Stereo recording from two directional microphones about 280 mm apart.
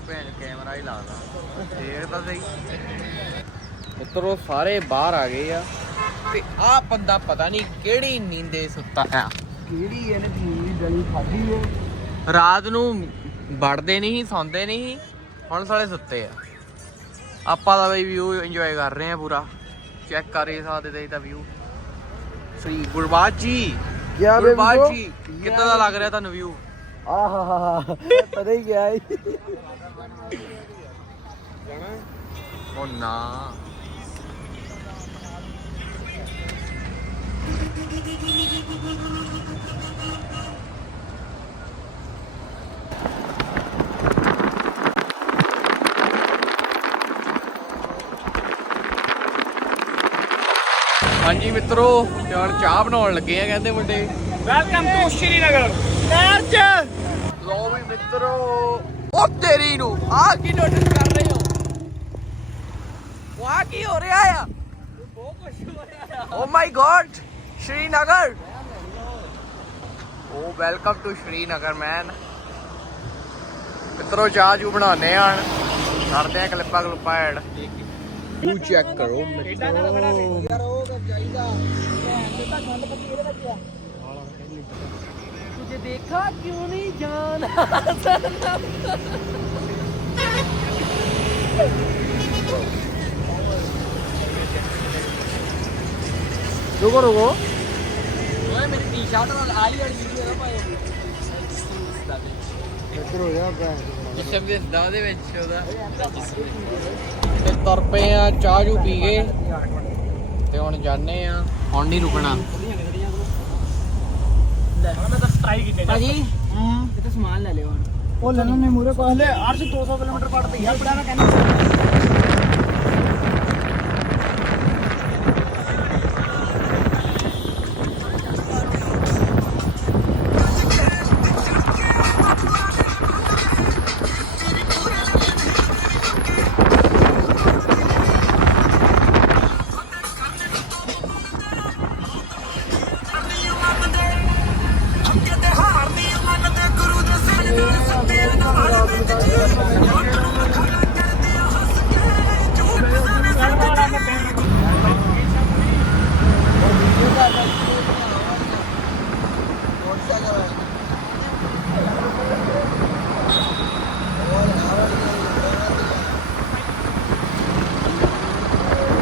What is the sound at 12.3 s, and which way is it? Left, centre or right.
A man's voice, centre.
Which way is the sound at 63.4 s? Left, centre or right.
Centre.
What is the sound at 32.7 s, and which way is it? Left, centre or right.
A man's voice, centre.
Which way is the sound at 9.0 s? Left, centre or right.
Centre.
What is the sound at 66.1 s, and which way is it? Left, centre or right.
Speech, centre.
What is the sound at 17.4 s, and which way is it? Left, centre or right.
A man's voice, centre.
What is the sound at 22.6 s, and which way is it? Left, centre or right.
A man's voice, centre.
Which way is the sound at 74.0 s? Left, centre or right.
Centre.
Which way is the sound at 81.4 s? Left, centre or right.
Centre.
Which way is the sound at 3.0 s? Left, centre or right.
Right.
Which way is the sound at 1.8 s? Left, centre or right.
Centre.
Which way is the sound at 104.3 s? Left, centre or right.
Right.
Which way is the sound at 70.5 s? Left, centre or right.
Centre.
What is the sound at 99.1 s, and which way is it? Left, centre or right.
Speech, centre.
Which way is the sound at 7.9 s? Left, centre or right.
Centre.